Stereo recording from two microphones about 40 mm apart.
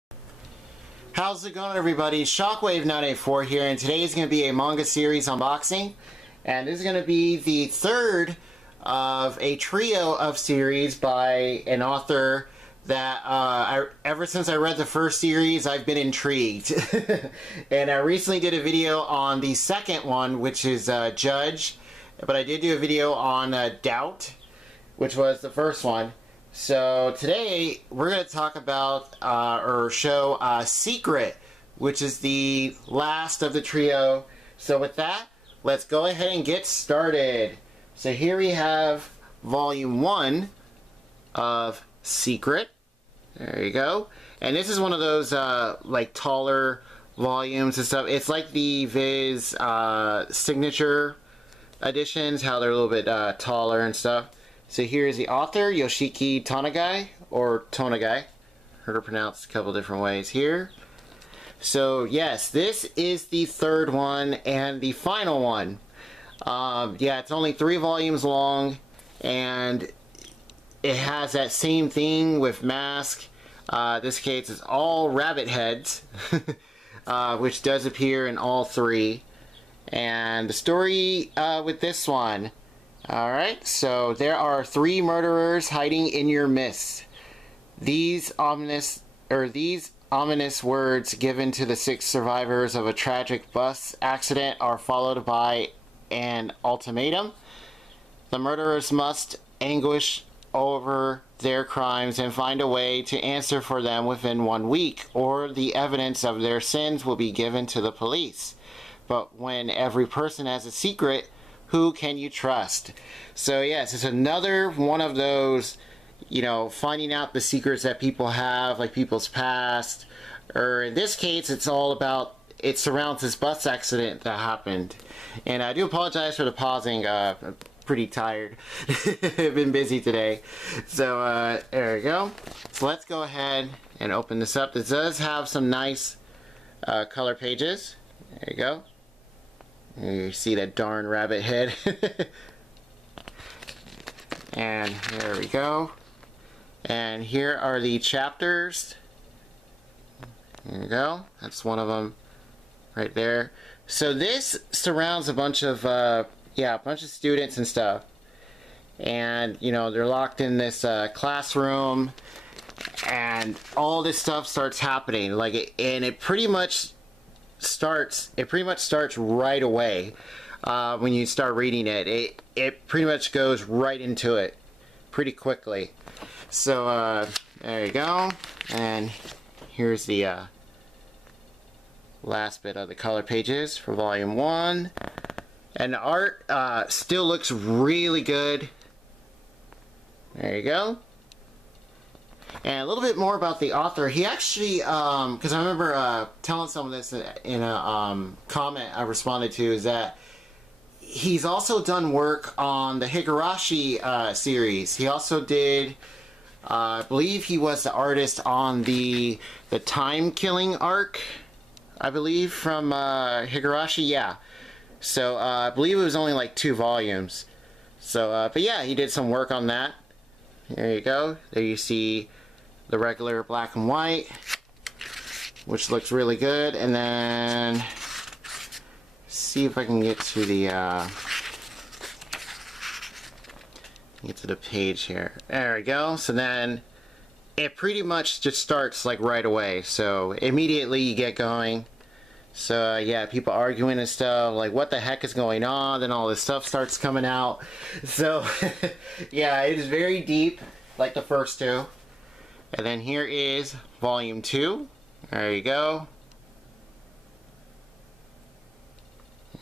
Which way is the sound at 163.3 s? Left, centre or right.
Centre.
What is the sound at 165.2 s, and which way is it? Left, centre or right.
Speech, centre.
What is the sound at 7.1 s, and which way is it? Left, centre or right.
Speech, centre.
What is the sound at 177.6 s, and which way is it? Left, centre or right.
Speech, right.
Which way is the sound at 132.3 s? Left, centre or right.
Centre.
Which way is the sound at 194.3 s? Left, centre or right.
Centre.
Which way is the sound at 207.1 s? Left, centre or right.
Centre.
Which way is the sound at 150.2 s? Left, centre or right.
Centre.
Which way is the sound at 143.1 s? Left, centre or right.
Centre.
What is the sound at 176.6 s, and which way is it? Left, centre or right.
Speech, right.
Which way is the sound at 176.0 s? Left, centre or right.
Centre.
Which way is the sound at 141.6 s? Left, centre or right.
Centre.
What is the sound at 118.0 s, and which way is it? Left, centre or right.
Speech, centre.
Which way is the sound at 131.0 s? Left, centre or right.
Right.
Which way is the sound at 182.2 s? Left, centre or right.
Centre.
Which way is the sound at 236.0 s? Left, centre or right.
Centre.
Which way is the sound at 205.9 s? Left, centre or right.
Centre.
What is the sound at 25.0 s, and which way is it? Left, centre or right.
Speech, right.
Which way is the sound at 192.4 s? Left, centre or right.
Centre.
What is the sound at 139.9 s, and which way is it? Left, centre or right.
Speech, centre.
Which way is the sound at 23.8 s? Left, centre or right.
Centre.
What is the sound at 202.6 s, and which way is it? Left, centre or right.
Speech, right.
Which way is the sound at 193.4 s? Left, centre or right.
Right.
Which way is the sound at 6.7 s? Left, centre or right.
Right.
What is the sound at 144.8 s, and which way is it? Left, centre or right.
Speech, centre.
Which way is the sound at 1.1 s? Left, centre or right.
Centre.